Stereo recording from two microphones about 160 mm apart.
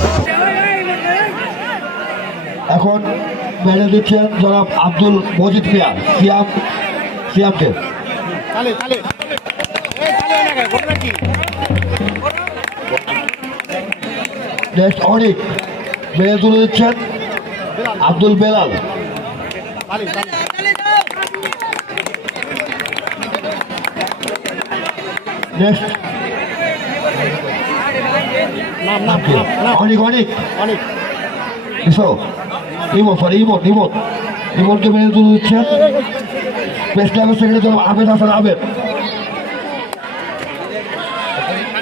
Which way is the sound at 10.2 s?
90° left.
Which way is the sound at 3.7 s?
35° right (ahead or behind).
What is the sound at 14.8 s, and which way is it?
A man's voice, 35° right (ahead or behind).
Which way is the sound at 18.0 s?
35° right (ahead or behind).